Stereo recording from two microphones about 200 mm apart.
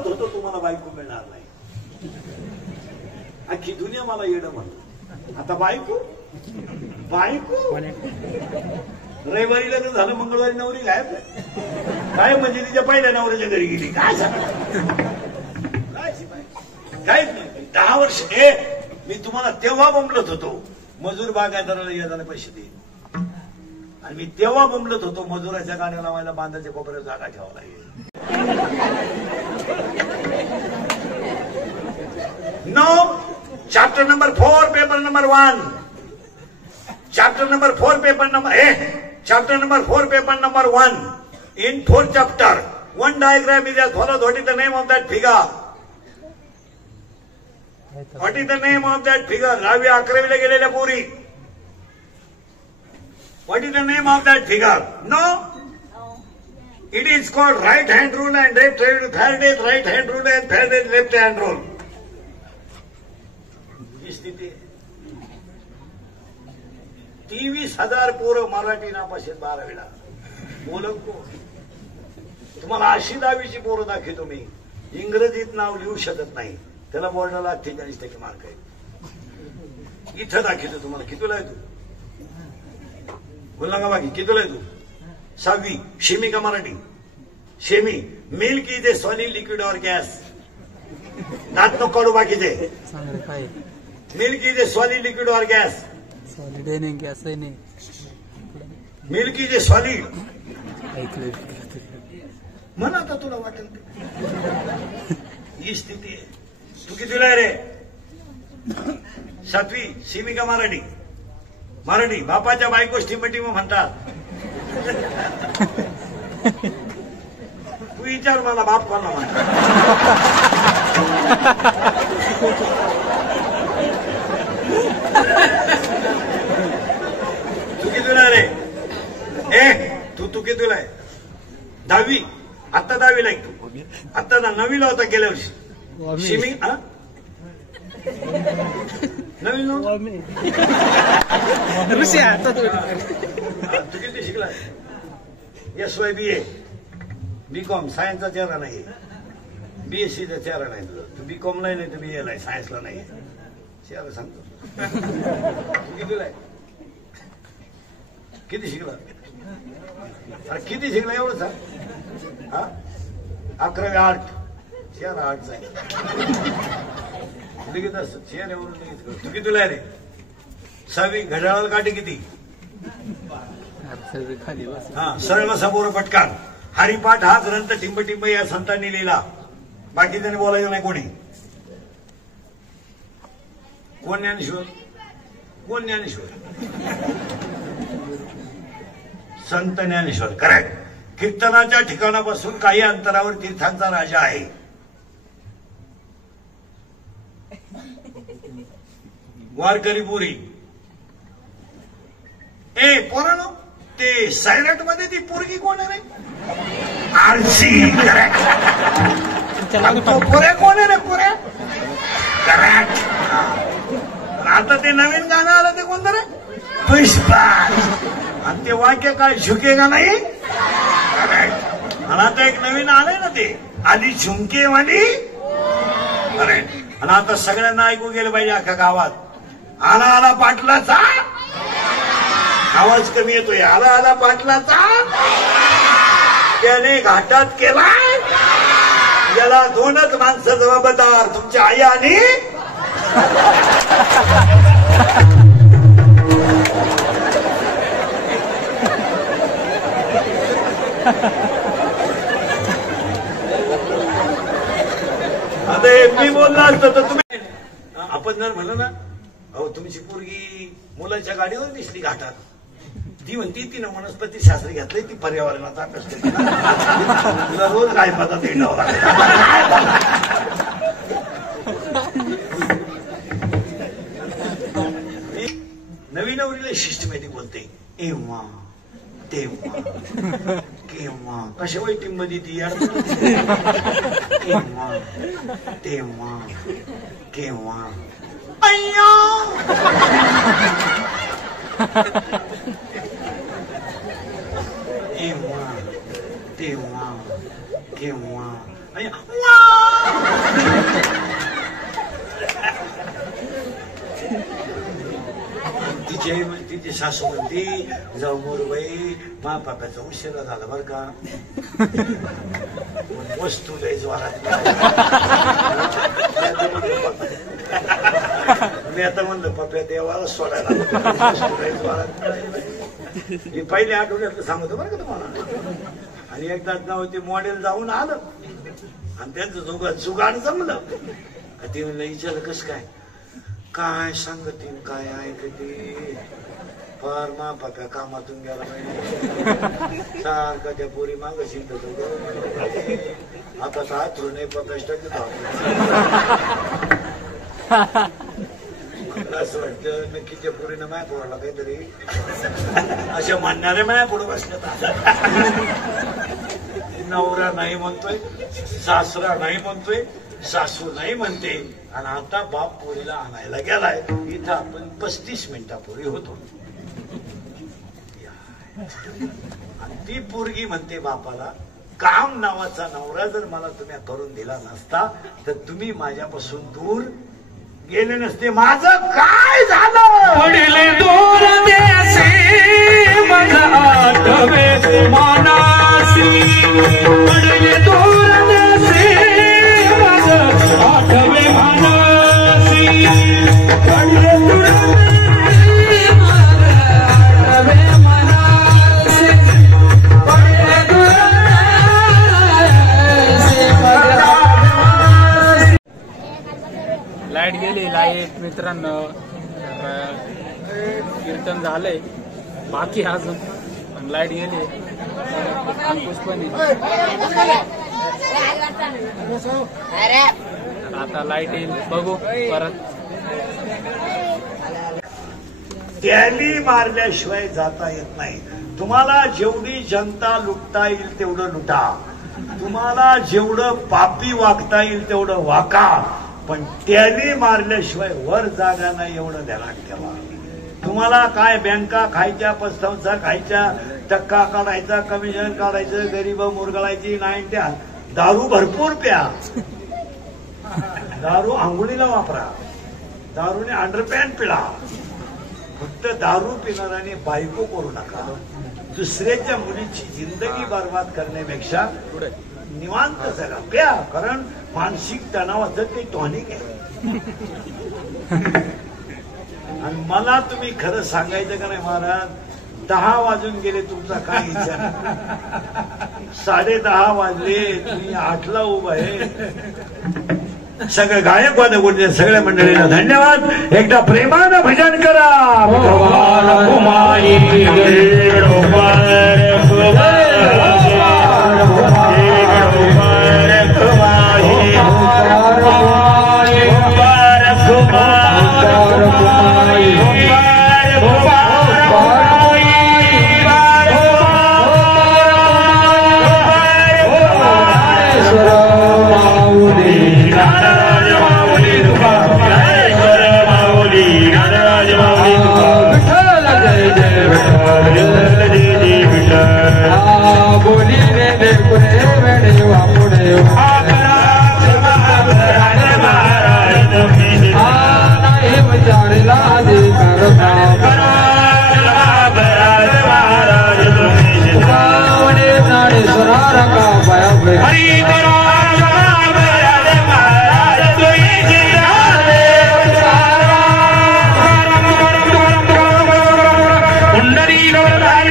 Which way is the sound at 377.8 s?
5° right (ahead or behind).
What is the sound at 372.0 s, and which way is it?
A man's voice, centre (ahead or behind).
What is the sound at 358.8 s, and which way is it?
A man's voice, centre (ahead or behind).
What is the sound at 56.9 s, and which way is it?
A man's voice, 10° right (ahead or behind).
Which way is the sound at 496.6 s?
5° right (ahead or behind).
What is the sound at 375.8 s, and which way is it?
A man's voice, 5° right (ahead or behind).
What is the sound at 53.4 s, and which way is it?
A man's voice, 5° right (ahead or behind).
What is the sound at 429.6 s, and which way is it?
A man's voice, 5° right (ahead or behind).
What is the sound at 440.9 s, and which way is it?
A man's voice, 5° right (ahead or behind).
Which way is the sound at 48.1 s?
5° right (ahead or behind).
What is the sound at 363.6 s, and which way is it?
A man's voice, centre (ahead or behind).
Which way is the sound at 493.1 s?
10° right (ahead or behind).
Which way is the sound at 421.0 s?
5° right (ahead or behind).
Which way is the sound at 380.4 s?
Centre (ahead or behind).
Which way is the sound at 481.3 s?
5° right (ahead or behind).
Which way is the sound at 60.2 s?
10° right (ahead or behind).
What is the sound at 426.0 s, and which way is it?
A man's voice, 10° right (ahead or behind).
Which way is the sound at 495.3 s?
10° right (ahead or behind).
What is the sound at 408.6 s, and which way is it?
Speech, centre (ahead or behind).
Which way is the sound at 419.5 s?
40° right (ahead or behind).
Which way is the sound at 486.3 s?
10° right (ahead or behind).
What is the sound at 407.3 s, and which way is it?
A man's voice, 10° right (ahead or behind).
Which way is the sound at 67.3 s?
10° right (ahead or behind).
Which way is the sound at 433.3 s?
10° right (ahead or behind).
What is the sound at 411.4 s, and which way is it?
Speech, centre (ahead or behind).